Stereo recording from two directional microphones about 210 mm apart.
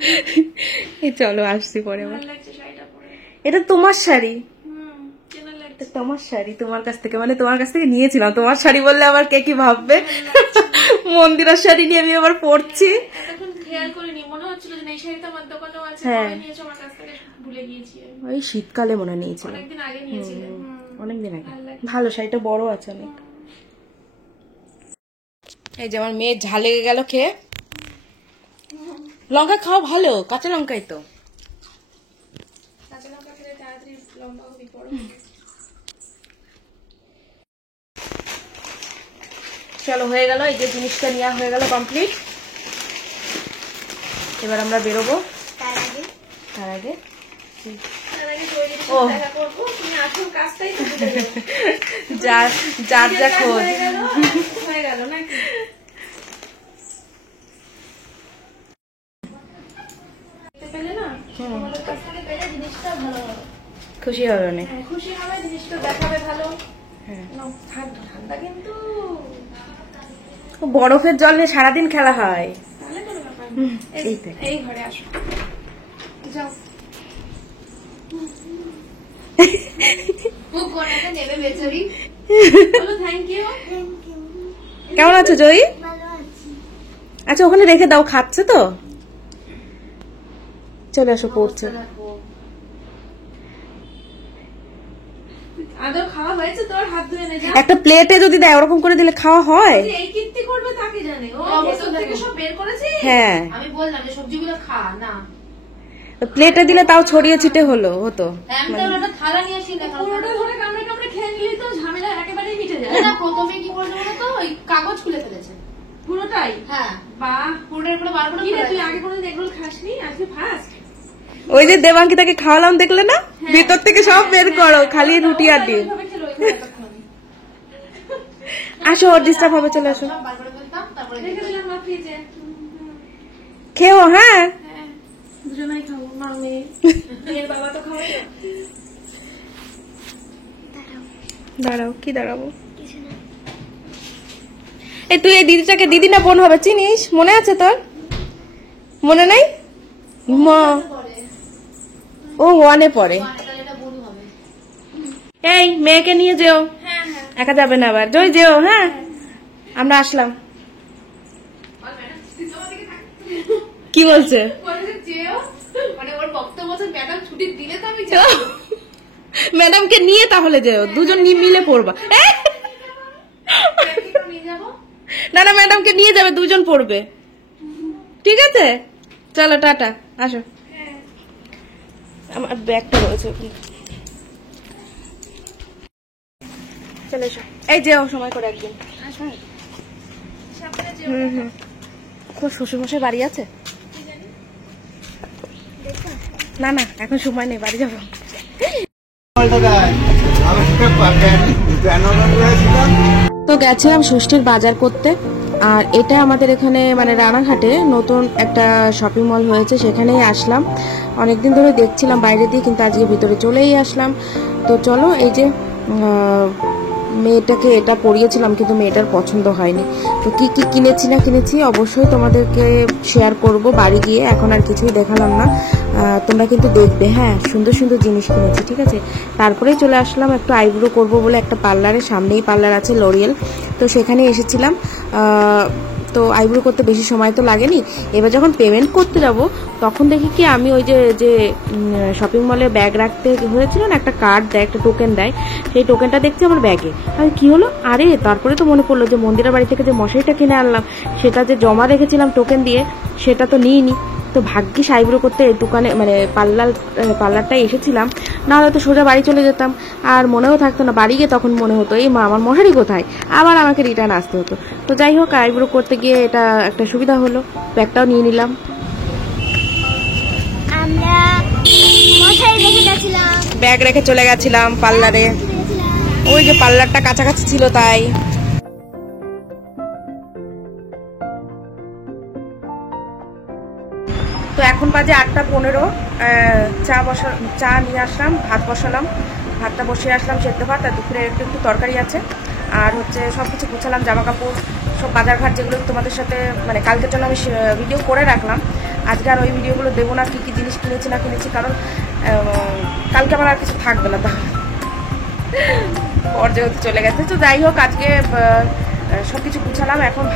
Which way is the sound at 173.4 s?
25° right (ahead or behind).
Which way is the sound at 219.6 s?
20° left (ahead or behind).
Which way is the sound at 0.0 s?
25° right (ahead or behind).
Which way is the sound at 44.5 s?
5° left (ahead or behind).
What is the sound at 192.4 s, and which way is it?
Speech, 10° right (ahead or behind).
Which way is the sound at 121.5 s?
10° left (ahead or behind).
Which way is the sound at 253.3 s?
5° left (ahead or behind).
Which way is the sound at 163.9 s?
30° right (ahead or behind).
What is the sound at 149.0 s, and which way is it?
A woman's voice, centre (ahead or behind).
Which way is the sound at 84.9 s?
10° left (ahead or behind).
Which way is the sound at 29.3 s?
35° left (ahead or behind).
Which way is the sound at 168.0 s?
45° right (ahead or behind).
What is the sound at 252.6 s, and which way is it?
Speech, 30° right (ahead or behind).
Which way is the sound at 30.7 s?
5° left (ahead or behind).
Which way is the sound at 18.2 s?
15° right (ahead or behind).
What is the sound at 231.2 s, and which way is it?
A woman's voice, 15° left (ahead or behind).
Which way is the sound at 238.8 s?
Centre (ahead or behind).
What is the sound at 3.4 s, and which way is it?
A woman's voice, 15° right (ahead or behind).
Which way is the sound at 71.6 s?
10° right (ahead or behind).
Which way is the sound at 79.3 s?
10° left (ahead or behind).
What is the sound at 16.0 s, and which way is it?
A woman's voice, 10° right (ahead or behind).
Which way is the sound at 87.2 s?
10° left (ahead or behind).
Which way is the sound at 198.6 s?
Centre (ahead or behind).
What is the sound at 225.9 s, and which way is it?
A woman's voice, 15° left (ahead or behind).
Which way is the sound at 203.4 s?
25° left (ahead or behind).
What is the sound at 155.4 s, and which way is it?
A woman's voice, 10° right (ahead or behind).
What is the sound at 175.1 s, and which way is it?
A man's voice, 15° right (ahead or behind).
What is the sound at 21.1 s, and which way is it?
A woman's voice, 15° right (ahead or behind).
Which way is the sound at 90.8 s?
15° left (ahead or behind).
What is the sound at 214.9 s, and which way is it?
Speech, 20° left (ahead or behind).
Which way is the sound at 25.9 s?
25° left (ahead or behind).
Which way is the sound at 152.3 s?
15° left (ahead or behind).